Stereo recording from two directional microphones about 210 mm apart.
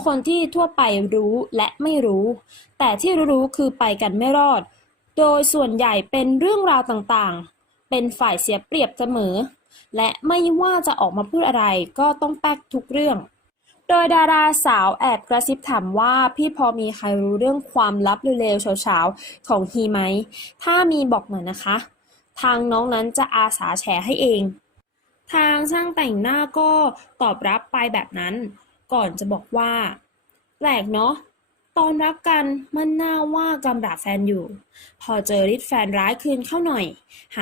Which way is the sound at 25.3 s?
35° left (ahead or behind).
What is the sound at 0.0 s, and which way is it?
A woman's voice, 20° left (ahead or behind).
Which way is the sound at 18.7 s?
15° left (ahead or behind).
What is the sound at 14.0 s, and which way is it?
A woman's voice, 10° left (ahead or behind).